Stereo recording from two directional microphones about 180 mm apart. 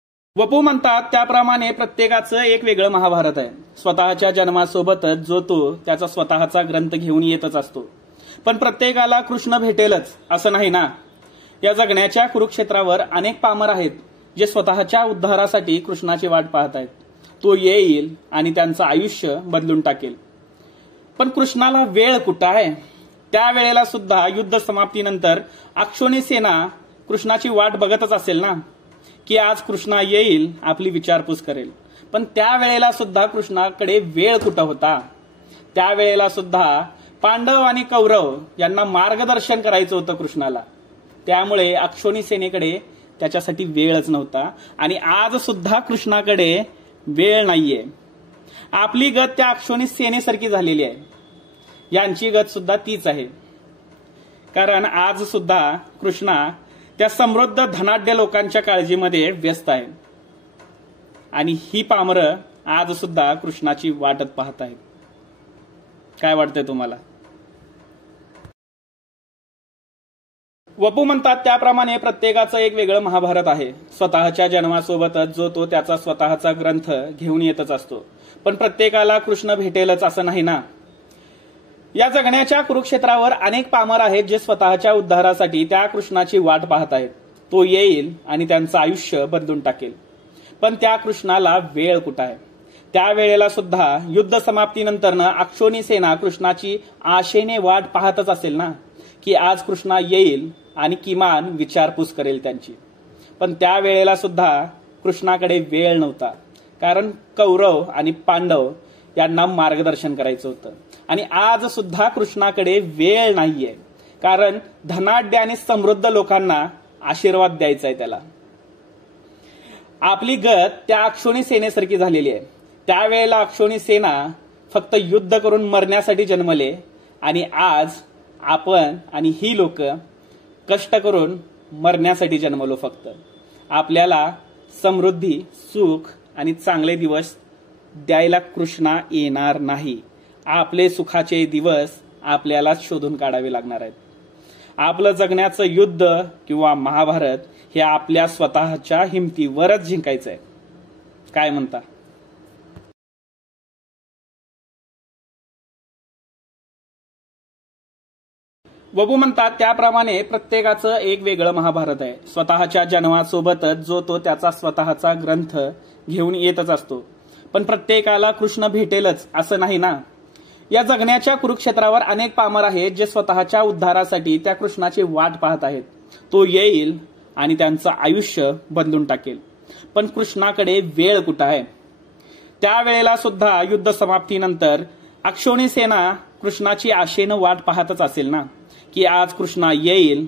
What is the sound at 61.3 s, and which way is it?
Speech, 35° right (ahead or behind).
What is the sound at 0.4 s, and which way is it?
Speech, 35° right (ahead or behind).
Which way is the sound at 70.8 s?
35° right (ahead or behind).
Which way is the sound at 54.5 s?
35° right (ahead or behind).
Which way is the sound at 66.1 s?
40° right (ahead or behind).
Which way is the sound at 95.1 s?
30° right (ahead or behind).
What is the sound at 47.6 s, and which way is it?
Speech, 30° right (ahead or behind).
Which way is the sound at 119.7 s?
35° right (ahead or behind).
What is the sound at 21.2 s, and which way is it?
Speech, 30° right (ahead or behind).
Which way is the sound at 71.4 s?
35° right (ahead or behind).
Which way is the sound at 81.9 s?
35° right (ahead or behind).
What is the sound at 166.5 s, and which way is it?
A man's voice, 25° right (ahead or behind).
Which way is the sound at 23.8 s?
30° right (ahead or behind).